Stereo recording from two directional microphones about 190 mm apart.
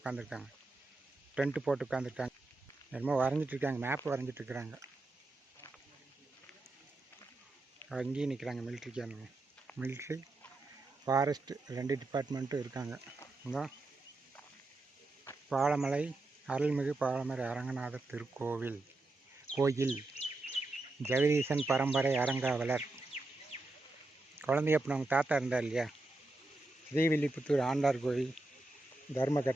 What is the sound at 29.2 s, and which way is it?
Speech, 15° left (ahead or behind).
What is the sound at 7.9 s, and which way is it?
Speech, 5° right (ahead or behind).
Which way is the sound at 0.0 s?
5° right (ahead or behind).